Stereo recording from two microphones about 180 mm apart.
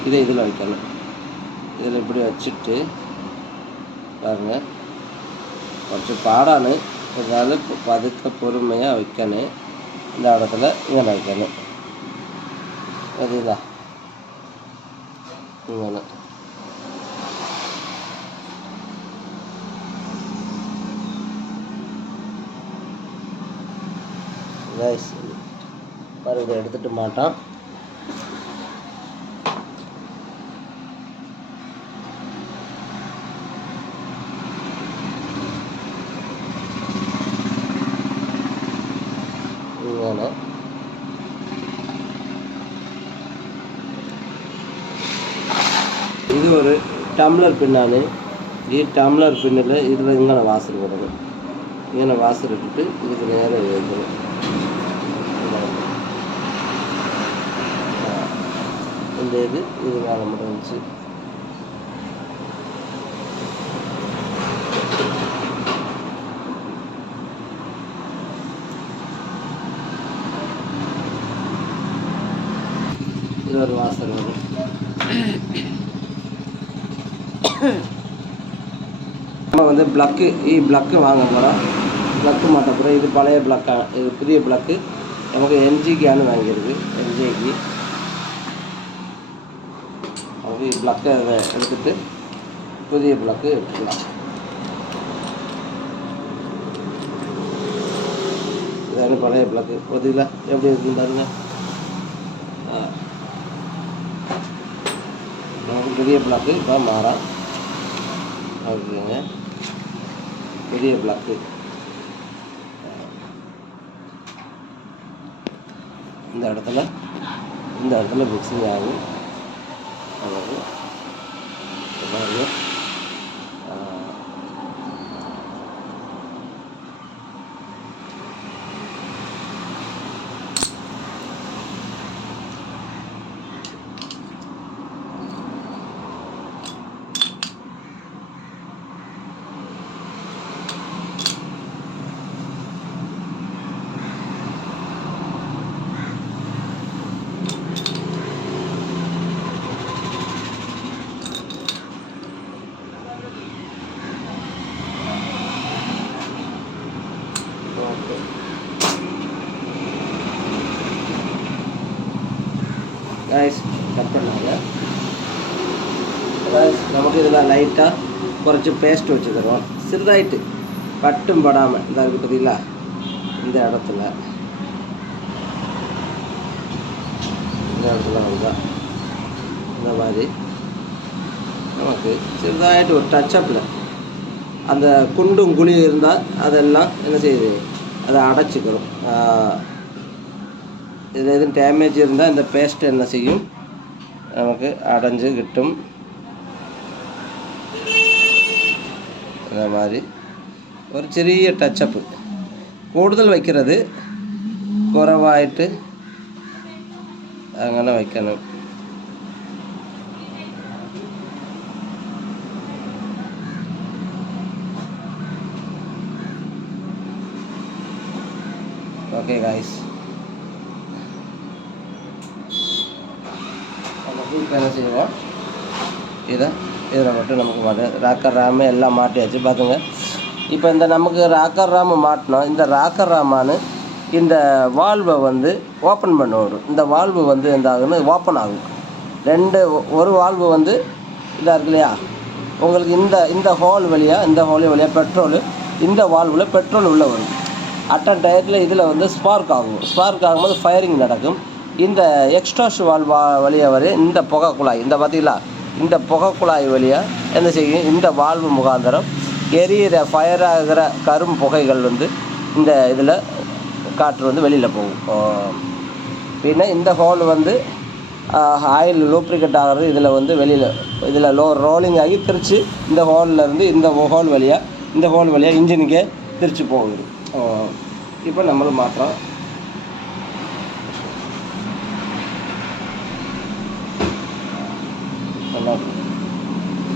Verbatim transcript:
இதை இதில் வைக்கணும். இதில் இப்படி வச்சுட்டு பாருங்கள், கொஞ்சம் பாடானு இருந்தாலும் பதுக்க பொறுமையாக வைக்கணும். இந்த இடத்துல இங்கே வைக்கணும். அதுதான் இங்கே மறுபடியும் எடுத்துட்டு மாட்டான். இது ஒரு டம்ளர் பின்னானு. இது டம்ளர் பின்னில் இதில் இங்கே வாசல் விடணும். இங்கே வாசல் விட்டுட்டு இதுக்கு நேரம் வைக்கணும். இந்த இது இது வேலை முடிஞ்சு. இது ஒரு வாசல் வரும். நம்ம வந்து பிளக்கு ஈ பிளக்கு வாங்க போகிறோம். பிளக்கு மாட்ட போகிறோம். இது பழைய பிளக்கா, இது புதிய பிளக்கு. நமக்கு என்ஜிக்கானு வாங்கியிருக்கு. என்ஜிக்கு அது பிளக்கை எடுத்துட்டு புதிய பிளக்கு எடுத்துக்கலாம். இதான பழைய பிளக்கு. புதியில் எப்படி இருக்குன்னு நமக்கு புதிய பிளக்கு இப்போ மாறா ஓகேங்க. புதிய பிளக்கு இந்த இடத்துல இந்த இடத்துல மிக்சிங் ஆகும். அதாவது கைஸ் கட் பண்ணாங்க. நமக்கு இதில் லைட்டாக குறைச்சி பேஸ்ட் வச்சுக்கிறோம். சிறுதாயிட்டு பட்டும் படாமல் இந்த இருக்குது பார்த்தீங்களா, இந்த இடத்துல இந்த இடத்துல வந்தால் இந்த மாதிரி நமக்கு சிறுதாயிட்டு ஒரு டச்சப்பில் அந்த குண்டும் குழி இருந்தால் அதெல்லாம் என்ன செய்யுது, அதை அடைச்சிக்கிறோம். இதில் எதுவும் டேமேஜ் இருந்தால் இந்த பேஸ்ட் என்ன செய்யும், நமக்கு அடைஞ்சு கிட்டும். இந்த மாதிரி ஒரு சிறிய டச்சப்பு கூடுதல் வைக்கிறது, குறைவாயிட்டு അങ്ങനെ வைக்கணும். ஓகே காய்ஸ், இப்போ என்ன செய்வோம், இதை இதில் மட்டும் நமக்கு மாட்டு ராக்கர் ராமு எல்லாம் மாட்டியாச்சு பார்த்துங்க. இப்போ இந்த நமக்கு ராக்கர் ராமு மாட்டினோம். இந்த ராக்கர் ராமானு இந்த வால்வை வந்து ஓப்பன் பண்ண வரும். இந்த வால்வு வந்து எந்த ஆகுன்னு ஓப்பன் ஆகும். ரெண்டு ஒரு வால்வு வந்து இதாக இருக்கு இல்லையா, உங்களுக்கு இந்த இந்த ஹோல் வழியாக இந்த ஹோல் வழியாக பெட்ரோலு இந்த வால்வில் பெட்ரோல் உள்ளே வரும். அட்டன் டயத்தில் இதில் வந்து ஸ்பார்க் ஆகும். ஸ்பார்க் ஆகும்போது ஃபயரிங் நடக்கும். இந்த எக்ஸ்ட்ராஸ்ட் வால்வ் வழியாக வர இந்த புகை குழாய் இந்த பார்த்தீங்களா, இந்த புகை குழாய் வழியாக என்ன செய்யும், இந்த வால்வு முகாந்திரம் எரியிற ஃபயர் ஆகிற கரும் புகைகள் வந்து இந்த இதில் காற்று வந்து வெளியில் போகும். பின்ன இந்த ஹோல் வந்து ஆயில் லூப்ரிகேட் ஆகிறது இதில் வந்து வெளியில் இதில் லோ ரோலிங் ஆகி திருச்சி இந்த ஹோலில் இருந்து இந்த ஹோல் வழியாக இந்த ஹோல் வழியாக இன்ஜினுக்கே திருச்சி போகுது. இப்போ நம்மளும் மாற்றோம். நல்லா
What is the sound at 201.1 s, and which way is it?
Speech, 55° right (ahead or behind).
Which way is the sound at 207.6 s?
60° right (ahead or behind).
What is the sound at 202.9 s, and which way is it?
Speech, 65° right (ahead or behind).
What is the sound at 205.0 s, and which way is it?
Speech, 60° right (ahead or behind).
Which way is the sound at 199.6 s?
60° right (ahead or behind).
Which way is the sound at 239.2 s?
20° right (ahead or behind).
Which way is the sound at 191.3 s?
55° right (ahead or behind).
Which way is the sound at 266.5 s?
15° right (ahead or behind).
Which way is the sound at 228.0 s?
45° right (ahead or behind).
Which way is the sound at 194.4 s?
45° right (ahead or behind).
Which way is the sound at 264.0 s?
5° right (ahead or behind).